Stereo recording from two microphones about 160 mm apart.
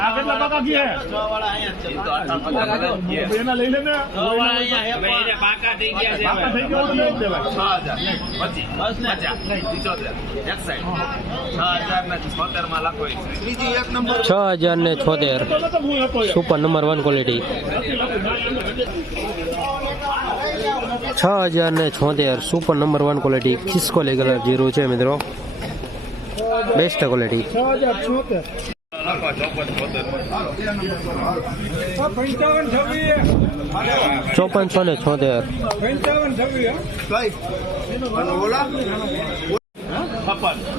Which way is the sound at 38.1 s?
20° left (ahead or behind).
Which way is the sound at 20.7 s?
20° right (ahead or behind).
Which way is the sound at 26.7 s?
20° right (ahead or behind).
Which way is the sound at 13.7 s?
30° right (ahead or behind).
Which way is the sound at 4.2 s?
5° left (ahead or behind).